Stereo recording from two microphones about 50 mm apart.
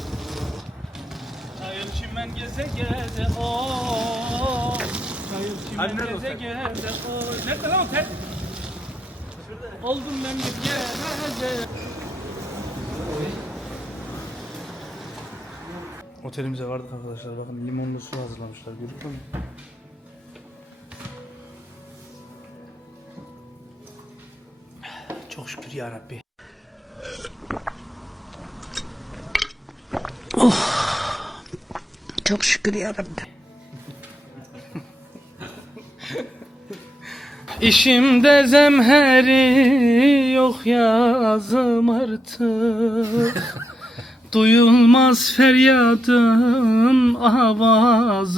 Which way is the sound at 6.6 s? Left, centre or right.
Right.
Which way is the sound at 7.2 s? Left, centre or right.
Right.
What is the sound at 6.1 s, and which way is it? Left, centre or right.
Speech, centre.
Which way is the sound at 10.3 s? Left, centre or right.
Centre.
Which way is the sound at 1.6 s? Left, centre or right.
Centre.